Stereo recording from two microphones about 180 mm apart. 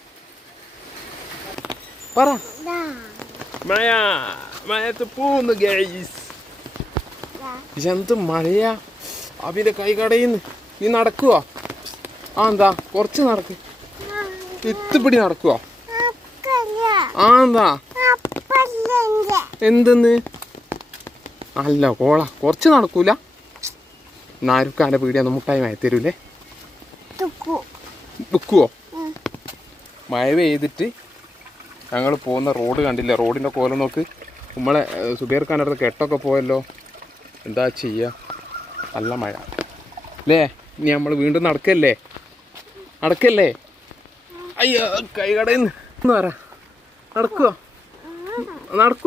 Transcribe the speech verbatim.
Para. മഴ മഴത്ത് പോകുന്നു ഗൈസ്. എന്ത് മഴയാ. അഭിന്റെ കൈ കടയുന്നു. നീ നടക്കുവോ? ആ എന്താ കൊറച്ച് നടക്ക്. എത്തുപിടി നടക്കുവോ? ആ എന്താ എന്തെന്ന് അല്ല കോള കൊറച്ച് നടക്കൂല. നാരുക്കാന്റെ പീടിയാന്ന് മുട്ടായി മഴ തരൂലേ? ബുക്കുവോ? മഴ പെയ്തിട്ട് ഞങ്ങൾ പോകുന്ന റോഡ് കണ്ടില്ല. റോഡിൻ്റെ കോലം നോക്ക്. നമ്മളെ സുബൈർ ഖാൻ്റെ അടുത്ത് കെട്ടൊക്കെ പോയല്ലോ. എന്താ ചെയ്യുക? നല്ല മഴ അല്ലേ? ഇനി നമ്മൾ വീണ്ടും നടക്കല്ലേ നടക്കല്ലേ അയ്യോ കൈ കടയിന്ന് പറ. നടക്കുവോ? നടക്കൂ.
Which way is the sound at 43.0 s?
Centre (ahead or behind).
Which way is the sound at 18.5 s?
15° right (ahead or behind).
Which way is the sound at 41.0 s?
5° right (ahead or behind).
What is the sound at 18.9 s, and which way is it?
Babbling, 15° right (ahead or behind).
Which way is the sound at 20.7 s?
10° right (ahead or behind).